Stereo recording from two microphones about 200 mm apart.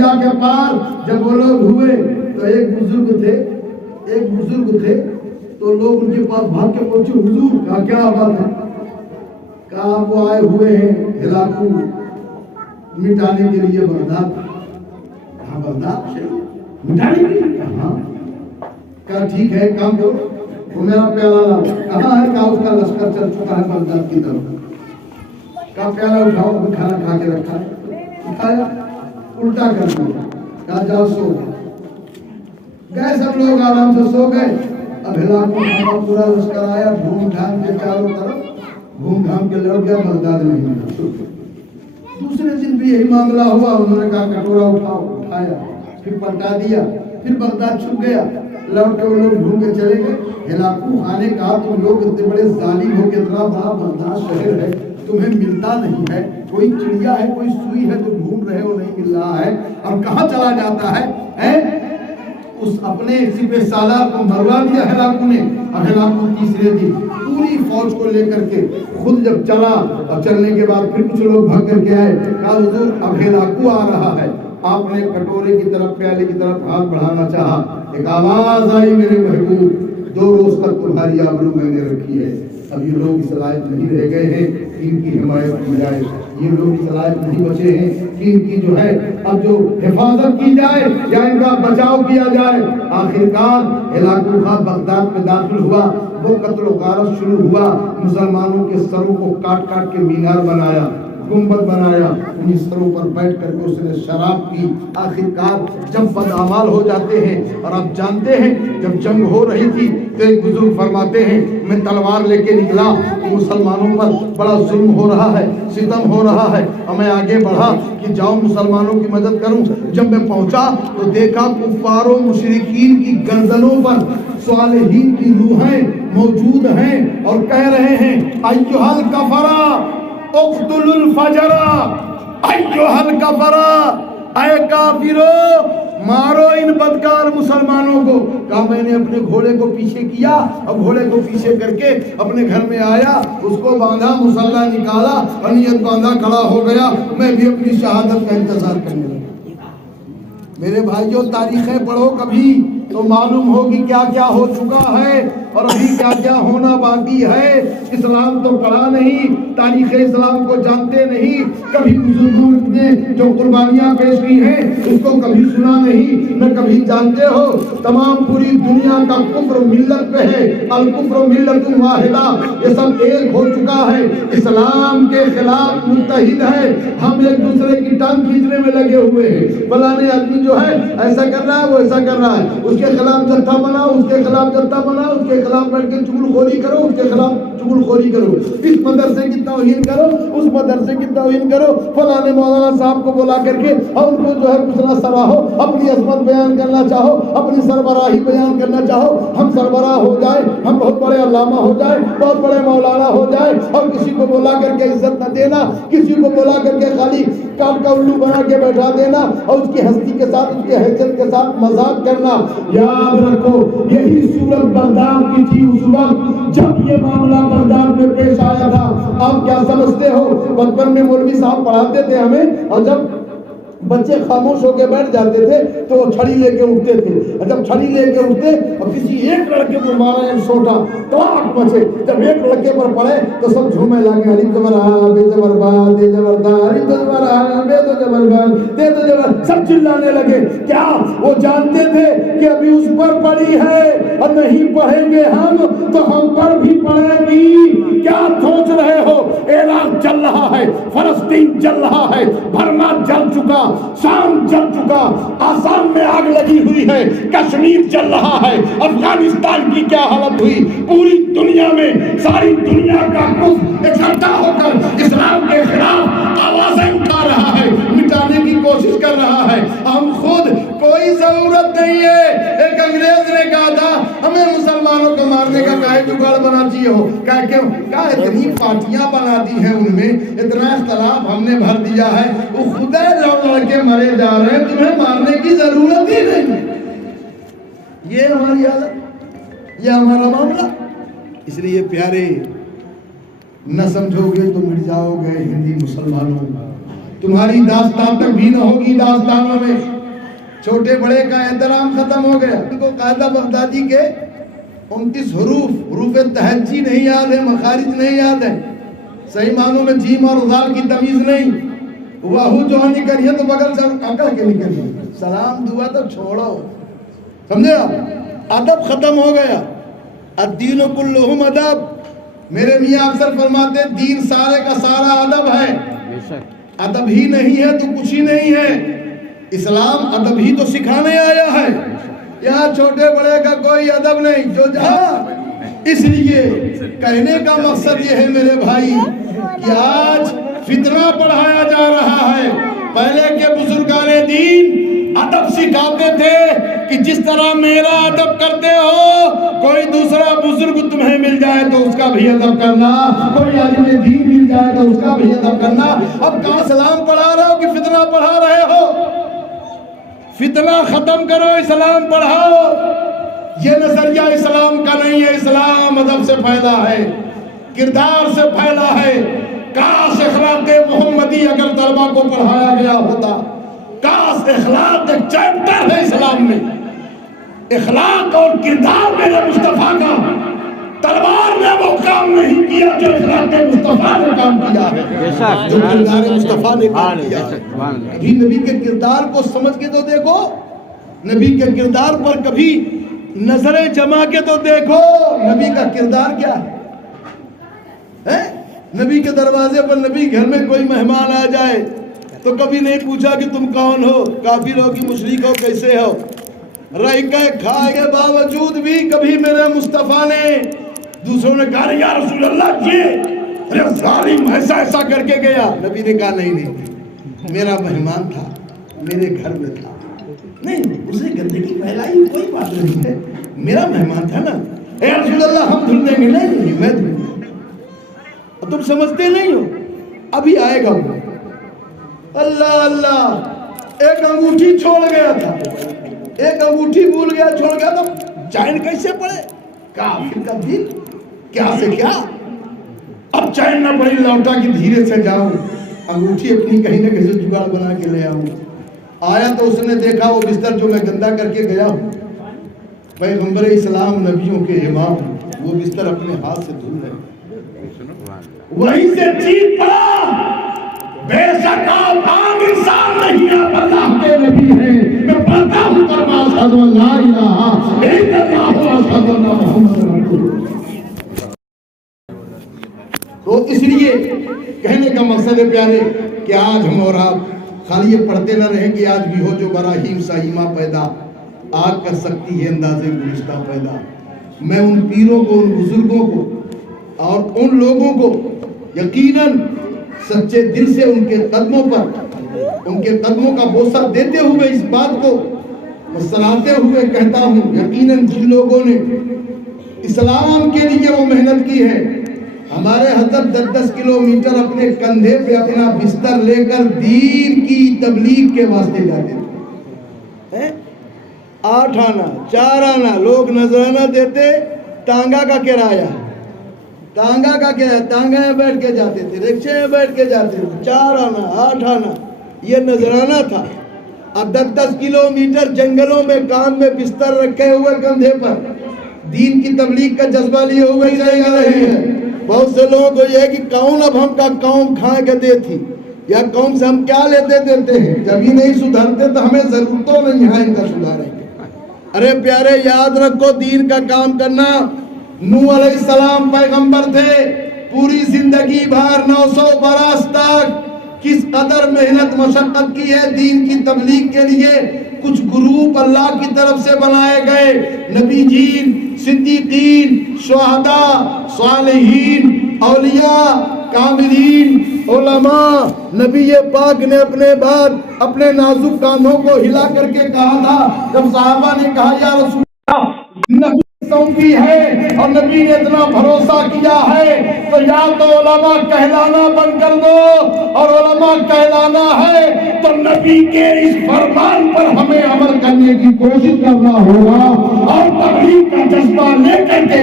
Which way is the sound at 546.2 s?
35° left (ahead or behind).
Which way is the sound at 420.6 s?
35° left (ahead or behind).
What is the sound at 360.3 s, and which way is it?
Speech, 35° left (ahead or behind).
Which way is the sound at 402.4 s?
35° left (ahead or behind).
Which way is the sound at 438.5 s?
35° left (ahead or behind).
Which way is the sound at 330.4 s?
40° left (ahead or behind).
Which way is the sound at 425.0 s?
35° left (ahead or behind).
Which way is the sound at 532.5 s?
35° left (ahead or behind).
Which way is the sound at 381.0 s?
35° left (ahead or behind).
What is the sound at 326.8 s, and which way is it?
A man's voice, 40° left (ahead or behind).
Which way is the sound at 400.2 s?
40° left (ahead or behind).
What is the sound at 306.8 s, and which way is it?
A man's voice, 40° left (ahead or behind).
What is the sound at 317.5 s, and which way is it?
A man's voice, 40° left (ahead or behind).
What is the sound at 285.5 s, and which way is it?
Speech, 40° left (ahead or behind).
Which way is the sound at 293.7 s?
45° left (ahead or behind).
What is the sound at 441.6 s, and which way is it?
A man's voice, 35° left (ahead or behind).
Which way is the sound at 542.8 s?
30° left (ahead or behind).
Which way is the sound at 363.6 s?
40° left (ahead or behind).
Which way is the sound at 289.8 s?
45° left (ahead or behind).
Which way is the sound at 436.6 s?
40° left (ahead or behind).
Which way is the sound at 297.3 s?
40° left (ahead or behind).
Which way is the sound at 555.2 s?
40° left (ahead or behind).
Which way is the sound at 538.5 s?
35° left (ahead or behind).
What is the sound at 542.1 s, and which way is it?
A man's voice, 25° left (ahead or behind).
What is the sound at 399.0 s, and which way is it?
A man's voice, 40° left (ahead or behind).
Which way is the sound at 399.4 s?
60° left (ahead or behind).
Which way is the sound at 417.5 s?
35° left (ahead or behind).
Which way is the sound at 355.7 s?
40° left (ahead or behind).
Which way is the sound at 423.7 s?
35° left (ahead or behind).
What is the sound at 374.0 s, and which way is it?
Speech, 40° left (ahead or behind).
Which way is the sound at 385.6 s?
35° left (ahead or behind).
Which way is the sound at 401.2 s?
35° left (ahead or behind).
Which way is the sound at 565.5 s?
5° left (ahead or behind).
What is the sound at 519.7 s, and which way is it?
A man's voice, 40° left (ahead or behind).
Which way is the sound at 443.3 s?
35° left (ahead or behind).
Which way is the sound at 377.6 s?
35° left (ahead or behind).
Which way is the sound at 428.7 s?
35° left (ahead or behind).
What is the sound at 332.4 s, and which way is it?
A man's voice, 45° left (ahead or behind).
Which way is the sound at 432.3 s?
40° left (ahead or behind).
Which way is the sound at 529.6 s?
35° left (ahead or behind).